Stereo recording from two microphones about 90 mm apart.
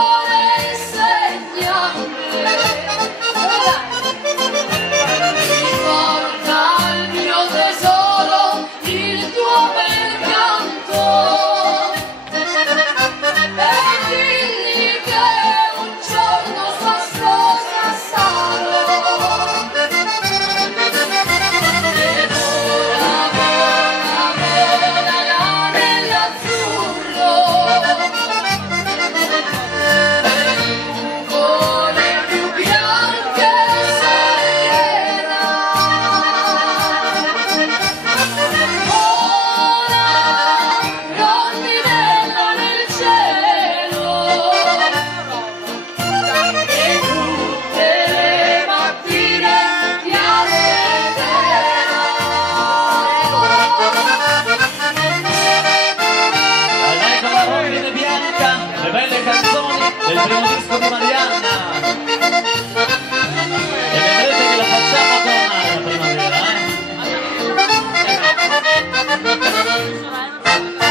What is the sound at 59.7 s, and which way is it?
Accordion, 5° left (ahead or behind).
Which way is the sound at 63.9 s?
10° left (ahead or behind).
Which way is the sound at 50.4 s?
30° right (ahead or behind).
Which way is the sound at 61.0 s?
5° right (ahead or behind).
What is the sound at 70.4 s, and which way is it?
Music, 5° right (ahead or behind).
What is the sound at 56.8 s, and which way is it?
Music, 10° right (ahead or behind).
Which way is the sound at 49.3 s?
10° right (ahead or behind).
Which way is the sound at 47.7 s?
25° right (ahead or behind).